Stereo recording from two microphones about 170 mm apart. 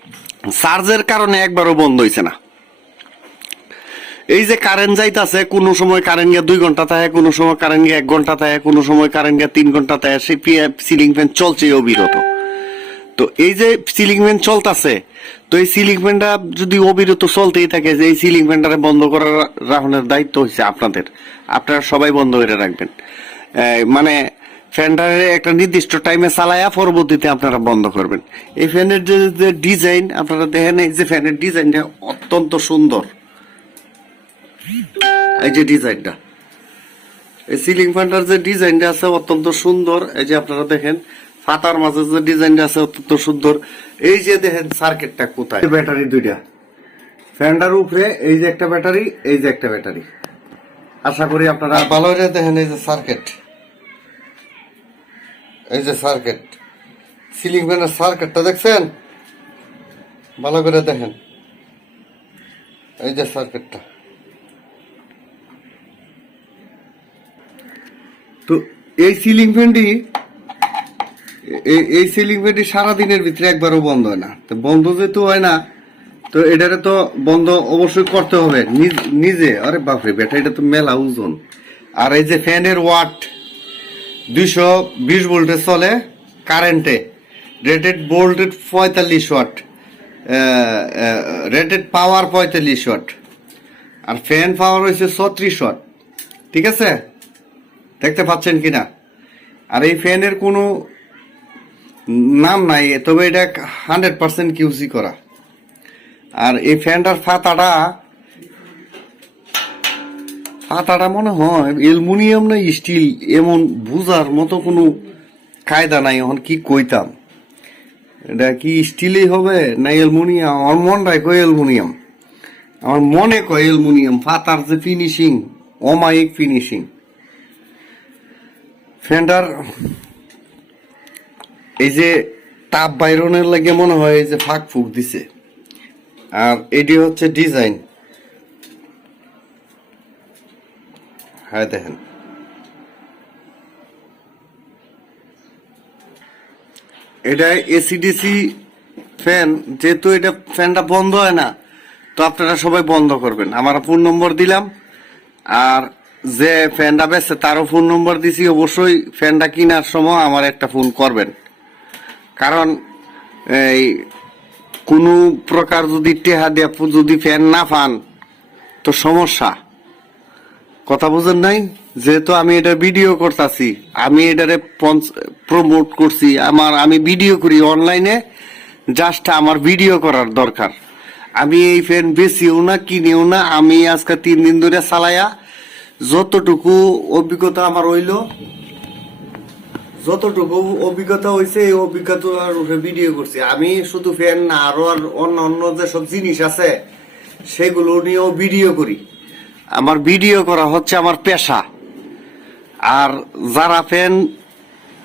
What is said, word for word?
চার্জের কারণে একবারও বন্ধ হয়েছে না। এই যে কারেন্ট যাইতেছে, কোনো সময় কারেন্ট গিয়ে দুই ঘন্টা থাকে, কোনো সময় কারেন্ট গিয়ে এক ঘন্টা থাকে, কোনো সময় কারেন্ট গিয়ে তিন ঘন্টা থাকে, সেই সিলিং ফ্যান চলছে অবিরত। তো এই যে সিলিং ফ্যান চলতেছে, তো এই সিলিং ফ্যানটা যদি অবিরত চলতেই থাকে, যে এই সিলিং ফ্যানটারে বন্ধ করার রাখনের দায়িত্ব হচ্ছে আপনাদের, আপনারা সবাই বন্ধ করে রাখবেন। মানে ফ্যানটারে একটা নির্দিষ্ট টাইমে চালায়া পরবর্তীতে আপনারা বন্ধ করবেন। এই ফ্যানের যে ডিজাইন আপনারা দেখেন, এই যে ফ্যানের ডিজাইনটা অত্যন্ত সুন্দর। এই যে ডিজাইনটা, এই সিলিং ফ্যানটার যে ডিজাইনটা আছে অত্যন্ত সুন্দর। এই যে আপনারা দেখেন ফাতার মাঝে যে ডিজাইনটা আছে অত্যন্ত সুন্দর। এই যে দেখেন সার্কিটটা কোথায়, ব্যাটারি দুইটা ফ্যানটার উপরে, এই যে একটা ব্যাটারি, এই যে একটা ব্যাটারি। আশা করি আপনারা ভালো করে দেখেন। এই যে সার্কিট, এই যে সার্কিট, সিলিং ফ্যানের সার্কিটটা দেখছেন, ভালো করে দেখেন। এই যে সার্কিটটা, তো এই সিলিং ফ্যানটি এই সিলিং ফ্যানটি সারাদিনের ভিতরে একবারও বন্ধ হয় না। তো বন্ধ যেহেতু হয় না, তো এটারে তো বন্ধ অবশ্যই করতে হবে নিজে। আরে বাপরে, ব্যাটারিটা তো মেলা ওজন। আর এই যে ফ্যানের ওয়াট দুইশো বিশ ভোল্টে চলে কারেন্টে, রেটেড ভোল্টেজ পঁয়তাল্লিশ ওয়াট, রেটেড পাওয়ার পঁয়তাল্লিশ ওয়াট, আর ফ্যান পাওয়ার হয়েছে ছত্রিশ ওয়াট। ঠিক আছে, দেখতে পাচ্ছেন কিনা? আর এই ফ্যানের কোনো নাম নাই, তবে এটা হান্ড্রেড পার্সেন্ট কিউসি করা। আর এই ফ্যানটার ফাতাটা ফাতাটা মনে হয় অ্যালুমিনিয়াম না স্টিল, এমন বুঝার মতো কোনো কায়দা নাই। এখন কি কইতাম, এটা কি স্টিলই হবে না অ্যালুমিনিয়াম? আমার মনটাই কয় অ্যালুমিনিয়াম, আমার মনে কয় অ্যালুমিনিয়াম। ফাতার যে ফিনিশিং, অমায়িক ফিনিশিং। ফ্যানটার এই যে তাপ বাইরনের লাগে মনে হয় এই যে ফাঁক ফুক দিছে। আর এটি হচ্ছে ডিজাইন, হ্যাঁ দেখেন। এটা এসিডিসি ফ্যান, যেহেতু এটা ফ্যানটা বন্ধ হয় না, তো আপনারা সবাই বন্ধ করবেন। আমার ফোন নম্বর দিলাম, আর যে ফ্যানটা বেচছে তারও ফোন নম্বর দিছি। অবশ্যই ফ্যানটা কেনার সময় আমার একটা ফোন করবেন, কারণ এই কোনো প্রকার যদি টেহা দিয়ে যদি ফ্যান না পান তো সমস্যা। কথা বুঝেন নাই? যেহেতু আমি এটা ভিডিও করতেছি, আমি এটারে প্রমোট করছি, আমার আমি ভিডিও করি অনলাইনে, জাস্ট আমার ভিডিও করার দরকার। আমি এই ফ্যান বেশিও না কিনেও না, আমি আজকে তিন দিন ধরে চালাইয়া যতটুকু অভিজ্ঞতা আমার হইল, যতটুকু অভিজ্ঞতা হয়েছে এই অভিজ্ঞতার উপরে ভিডিও করছি। আমি শুধু ফ্যান না, আরো অন্য অন্য যেসব জিনিস আছে সেগুলো নিয়েও ভিডিও করি। আমার ভিডিও করা হচ্ছে আমার পেশা। আর যারা ফ্যান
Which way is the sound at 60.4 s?
10° left (ahead or behind).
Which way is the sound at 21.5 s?
5° left (ahead or behind).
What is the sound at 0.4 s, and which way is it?
Speech, centre (ahead or behind).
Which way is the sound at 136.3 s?
10° left (ahead or behind).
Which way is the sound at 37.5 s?
5° right (ahead or behind).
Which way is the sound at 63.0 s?
10° left (ahead or behind).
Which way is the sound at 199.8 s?
5° left (ahead or behind).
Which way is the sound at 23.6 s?
10° right (ahead or behind).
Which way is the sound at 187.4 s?
15° right (ahead or behind).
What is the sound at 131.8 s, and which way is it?
A man's voice, 5° left (ahead or behind).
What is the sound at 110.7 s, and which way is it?
Speech, centre (ahead or behind).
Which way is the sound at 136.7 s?
5° left (ahead or behind).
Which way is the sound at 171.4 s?
20° left (ahead or behind).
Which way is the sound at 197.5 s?
25° right (ahead or behind).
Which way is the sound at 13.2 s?
5° left (ahead or behind).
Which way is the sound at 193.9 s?
40° right (ahead or behind).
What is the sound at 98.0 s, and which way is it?
A man's voice, 10° left (ahead or behind).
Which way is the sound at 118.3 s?
10° left (ahead or behind).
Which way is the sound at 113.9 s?
Centre (ahead or behind).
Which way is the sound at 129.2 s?
10° left (ahead or behind).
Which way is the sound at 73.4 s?
Centre (ahead or behind).